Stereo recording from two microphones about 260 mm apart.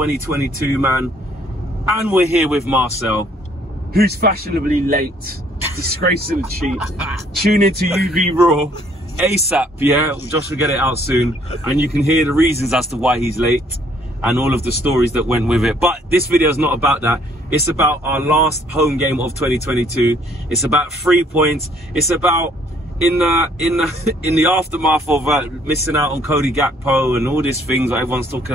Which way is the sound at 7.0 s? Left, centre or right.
Centre.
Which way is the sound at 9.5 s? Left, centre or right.
Centre.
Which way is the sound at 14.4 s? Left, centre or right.
Centre.